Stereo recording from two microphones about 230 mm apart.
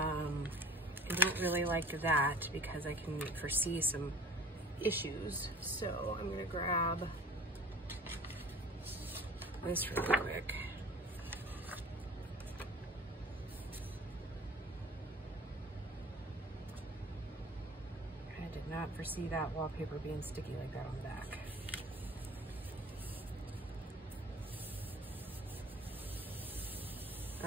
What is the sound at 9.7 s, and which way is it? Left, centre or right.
Speech, centre.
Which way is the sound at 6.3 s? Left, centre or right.
Left.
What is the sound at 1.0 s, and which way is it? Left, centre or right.
Speech, centre.